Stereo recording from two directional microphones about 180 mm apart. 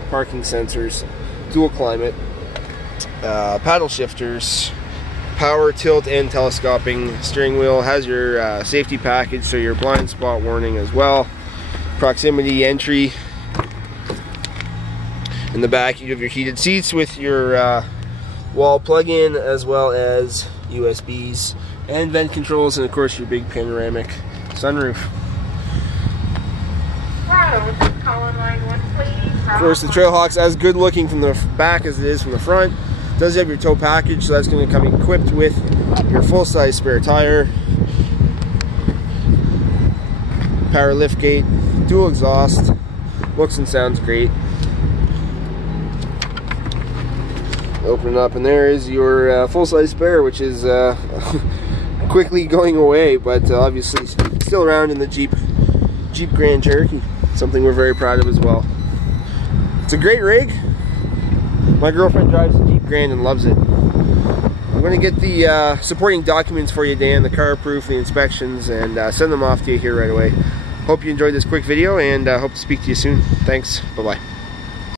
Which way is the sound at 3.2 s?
5° left (ahead or behind).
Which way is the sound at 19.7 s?
25° right (ahead or behind).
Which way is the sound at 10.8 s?
10° left (ahead or behind).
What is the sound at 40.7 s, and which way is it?
Speech, 25° right (ahead or behind).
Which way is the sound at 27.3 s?
50° right (ahead or behind).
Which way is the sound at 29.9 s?
15° right (ahead or behind).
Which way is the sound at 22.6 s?
20° right (ahead or behind).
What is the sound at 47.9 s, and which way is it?
Speech, 35° right (ahead or behind).